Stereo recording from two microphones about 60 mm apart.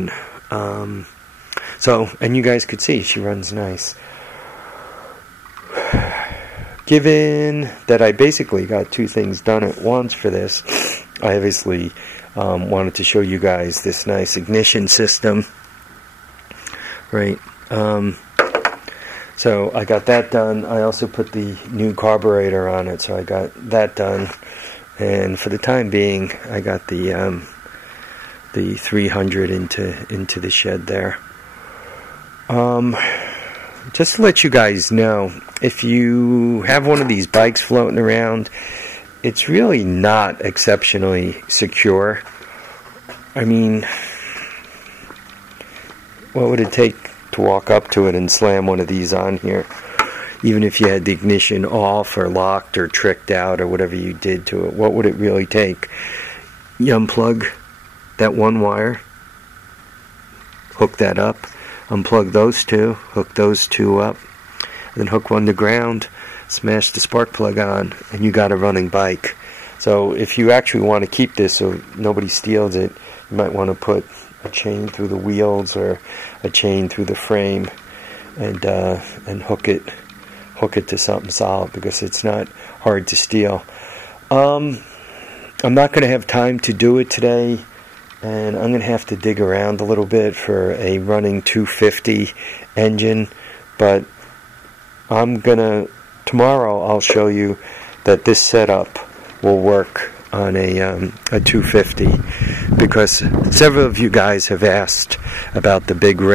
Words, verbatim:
Um, so, and you guys could see she runs nice. Given that I basically got two things done at once for this, I obviously um, wanted to show you guys this nice ignition system, right? Um, so I got that done. I also put the new carburetor on it, so I got that done. And for the time being, I got the um, the three hundred into into the shed there. Um, just to let you guys know, if you have one of these bikes floating around, it's really not exceptionally secure. I mean, what would it take to walk up to it and slam one of these on here? Even if you had the ignition off or locked or tricked out or whatever you did to it, what would it really take? You unplug that one wire, hook that up, unplug those two, hook those two up, then hook one to ground, smash the spark plug on, and you got a running bike. So if you actually want to keep this so nobody steals it, you might want to put a chain through the wheels or a chain through the frame and uh, and hook it hook it to something solid, because it's not hard to steal. Um, I'm not going to have time to do it today, and I'm going to have to dig around a little bit for a running two fifty engine, but I'm going to, tomorrow I'll show you that this setup will work on a, um, a two fifty, because several of you guys have asked about the big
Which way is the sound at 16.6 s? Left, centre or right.
Left.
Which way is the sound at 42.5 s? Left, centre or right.
Left.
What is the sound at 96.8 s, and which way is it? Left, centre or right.
Speech, left.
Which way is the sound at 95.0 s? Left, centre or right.
Left.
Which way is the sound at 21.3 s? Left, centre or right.
Left.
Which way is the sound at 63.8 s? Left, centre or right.
Left.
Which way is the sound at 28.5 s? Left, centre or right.
Left.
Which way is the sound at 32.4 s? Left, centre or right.
Left.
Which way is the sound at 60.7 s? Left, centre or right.
Left.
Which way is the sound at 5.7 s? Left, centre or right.
Left.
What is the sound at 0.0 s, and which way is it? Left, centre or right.
Speech, left.